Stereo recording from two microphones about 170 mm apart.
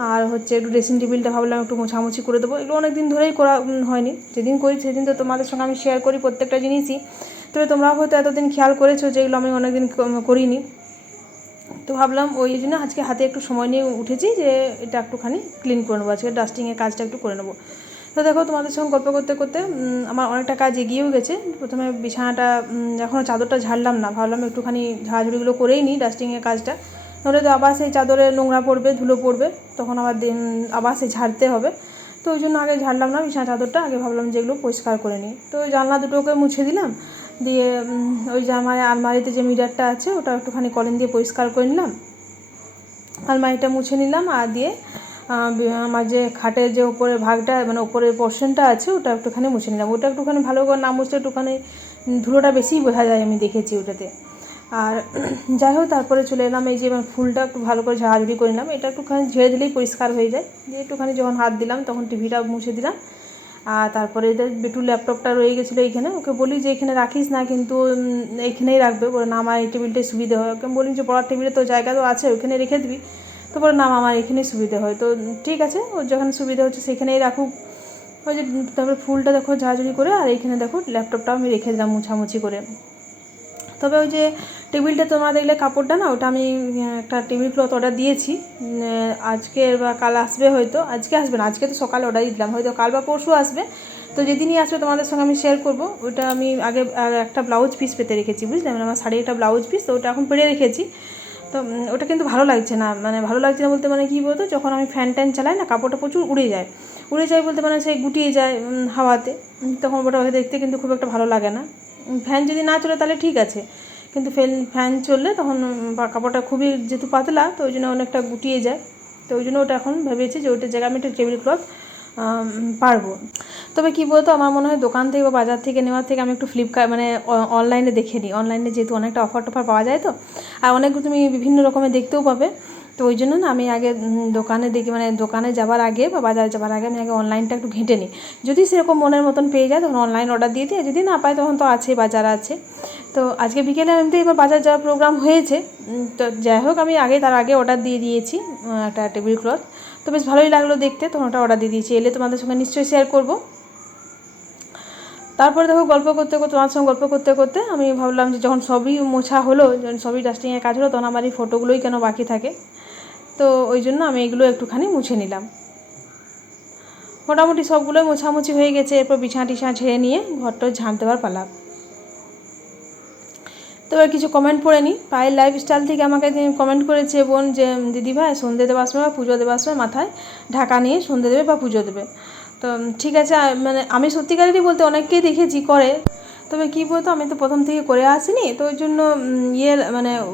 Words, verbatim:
আর হচ্ছে একটু ড্রেসিং টেবিলটা ভাবলাম একটু মোছামুছি করে দেবো। এগুলো অনেক দিন ধরেই করা হয়নি, যেদিন করি সেদিন তো তোমাদের সঙ্গে আমি শেয়ার করি প্রত্যেকটা জিনিসই। তবে তোমরাও হয়তো এতদিন খেয়াল করেছো যে এগুলো আমি অনেক দিন করিনি, তো ভাবলাম ওই জন্য আজকে হাতে একটু সময় নিয়ে উঠেছি যে এটা একটুখানি ক্লিন করে নেবো, আজকে ডাস্টিংয়ের কাজটা একটু করে নেবো। তো দেখো তোমাদের সঙ্গে গল্প করতে করতে আমার অনেকটা কাজ এগিয়েও গেছে। প্রথমে বিছানাটা এখনও চাদরটা ঝাড়লাম না, ভাবলাম একটুখানি ঝাড়াঝুড়িগুলো করেই নিই ডাস্টিংয়ের কাজটা, নাহলে তো আবার সেই চাদরে নোংরা পড়বে, ধুলো পড়বে, তখন আবার দিন আবার সেই ঝাড়তে হবে। তো ওই জন্য আগে ঝাড়লাম না বিছানা চাদরটা, আগে ভাবলাম যে এগুলো পরিষ্কার করে নিই। তো ওই জানলা দুটোকে মুছে দিলাম, দিয়ে ওই যে আমার আলমারিতে যে মিরারটা আছে ওটা একটুখানি কলিন দিয়ে পরিষ্কার করে নিলাম, আলমারিটা মুছে নিলাম। আর দিয়ে আমার যে খাটের যে ওপরের ভাগটা মানে ওপরের পোর্শনটা আছে ওটা একটুখানি মুছে নিলাম। ওটা একটুখানি ভালো করে না মুছলে একটুখানি ধুলোটা বেশিই বোঝা যায়, আমি দেখেছি ওটাতে। আর যাই হোক তারপরে চলে এলাম এই যে এবার ফুলটা একটু ভালো করে ঝাড়াঝুড়ি করে নিলাম, এটা একটুখানি ঝেড়ে দিলেই পরিষ্কার হয়ে যায়। দিয়ে একটুখানি যখন হাত দিলাম তখন টিভিটা মুছে দিলাম। আর তারপরে এদের বেটু ল্যাপটপটা রয়ে গেছিলো এইখানে, ওকে বলি যে এখানে রাখিস না, কিন্তু এইখানেই রাখবে, বলে না আমার এই টেবিলটাই সুবিধে হয়। ওকে বলি যে পড়ার টেবিলে তো জায়গা তো আছে, ওখানে রেখে দিবি, তো বলে না আমার এখানেই সুবিধে হয়। তো ঠিক আছে, ওর যেখানে সুবিধা হচ্ছে সেখানেই রাখুক। ওই যে তারপরে ফুলটা দেখো ঝাড়াঝুড়ি করে, আর এইখানে দেখো ল্যাপটপটাও আমি রেখে দিলাম মুছামুছি করে। তবে ওই যে টেবিলটা তোমরা দেখলে কাপড়টা না, ওটা আমি একটা টেবিল ক্লথ অর্ডার দিয়েছি, আজকে বা কাল আসবে, হয়তো আজকে আসবে না, আজকে তো সকালে অর্ডারই দিলাম, হয়তো কাল বা পরশু আসবে। তো যেদিনই আসবে তোমাদের সঙ্গে আমি শেয়ার করব। ওটা আমি আগে একটা ব্লাউজ পিস পেতে রেখেছি, বুঝলাম, আমার শাড়ি একটা ব্লাউজ পিস, তো ওটা এখন পেড়ে রেখেছি। তো ওটা কিন্তু ভালো লাগছে না, মানে ভালো লাগছে না বলতে মানে কী বলতো, যখন আমি ফ্যান ট্যান চালাই না কাপড়টা প্রচুর উড়ে যায়, উড়ে যায় বলতে মানে সেই গুটিয়ে যায় হাওয়াতে, তখন ওটা দেখতে কিন্তু খুব একটা ভালো লাগে না। ফ্যান যদি না চলে তাহলে ঠিক আছে, কিন্তু ফ্যান ফ্যান চললে তখন কাপড়টা খুবই যেহেতু পাতলা, তো ওই জন্য অনেকটা গুটিয়ে যায়। তো ওই জন্য ওটা এখন ভেবেছি যে ওইটার জায়গায় আমি একটা টেবিল ক্লথ পারবো। তবে কী বলতো, আমার মনে হয় দোকান থেকে বা বাজার থেকে নেওয়ার থেকে আমি একটু ফ্লিপকার্ট মানে অনলাইনে দেখে নিই, অনলাইনে যেহেতু অনেকটা অফার টফার পাওয়া যায়, তো আর অনেক তুমি বিভিন্ন রকমের দেখতেও পাবে। তো ওই জন্য না আমি আগে দোকানে দেখি, মানে দোকানে যাওয়ার আগে বা বাজারে যাওয়ার আগে আমি আগে অনলাইনটা একটু ঘেঁটে নিই, যদি সেরকম মনের মতন পেয়ে যায় তখন অনলাইন অর্ডার দিয়ে দিই, যদি না পাই তখন তো আছে বাজার আছে। তো আজকে বিকেলে এমনিতে এবার বাজার যাওয়ার প্রোগ্রাম হয়েছে, তো যাই হোক আমি আগে তার আগে অর্ডার দিয়ে দিয়েছি একটা টেবিল ক্লথ, তো বেশ ভালোই লাগলো দেখতে, তখন ওটা অর্ডার দিয়ে দিয়েছি, এলে তোমাদের সঙ্গে নিশ্চয়ই শেয়ার করবো। তারপরে দেখো গল্প করতে করতে তোমার সঙ্গে গল্প করতে করতে আমি ভাবলাম যে যখন সবই মোছা হলো, যখন সবই ডাস্টিংয়ের কাজ হলো, তখন আমার এই ফটোগুলোই কেন বাকি থাকে, তো ওই জন্য আমি এগুলো একটুখানি মুছে নিলাম। মোটামুটি সবগুলোই মোছামুছি হয়ে গেছে, এরপর বিছানা টিছানা ঝেড়ে নিয়ে ঘরটা ঝাঁট দেওয়ার পালা। তো এবার কিছু কমেন্ট পড়ে নিই। পায়ের লাইফস্টাইল থেকে আমাকে কমেন্ট করেছে বোন যে দিদিভাই সন্ধ্যে দেওয়ার সময় বা পুজো দেওয়ার সময় মাথায় ঢাকা নিয়ে সন্ধ্যে দেবে বা পুজো দেবে। তো ঠিক আছে, মানে আমি সত্যিকারেরই বলতে অনেককেই দেখেছি করে, তবে কী বলতো আমি তো প্রথম থেকে করে আসিনি, তো ওই জন্য ইয়ে মানে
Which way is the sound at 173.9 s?
5° right (ahead or behind).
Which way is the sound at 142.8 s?
10° right (ahead or behind).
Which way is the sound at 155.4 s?
5° right (ahead or behind).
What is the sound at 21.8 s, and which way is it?
A woman's voice, 10° right (ahead or behind).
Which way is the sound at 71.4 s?
15° right (ahead or behind).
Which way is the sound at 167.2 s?
5° right (ahead or behind).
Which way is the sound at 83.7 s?
15° right (ahead or behind).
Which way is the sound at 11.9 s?
10° right (ahead or behind).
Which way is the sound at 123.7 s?
Centre (ahead or behind).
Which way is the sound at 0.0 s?
5° right (ahead or behind).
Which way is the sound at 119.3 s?
15° right (ahead or behind).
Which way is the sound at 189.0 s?
5° left (ahead or behind).